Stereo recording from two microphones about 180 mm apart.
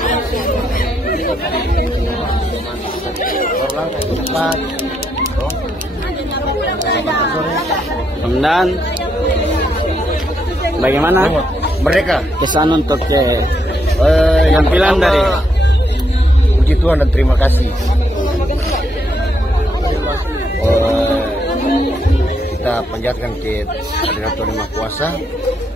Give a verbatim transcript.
Kemudian bagaimana mereka kesan untuk ke eh, yang bilang dari puji Tuhan dan terima kasih. Oh, kita panjatkan ke hadirat Tuhan Yang Maha Kuasa.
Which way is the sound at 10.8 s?
10° right (ahead or behind).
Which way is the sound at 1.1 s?
55° left (ahead or behind).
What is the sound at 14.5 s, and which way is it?
A man's voice, 5° right (ahead or behind).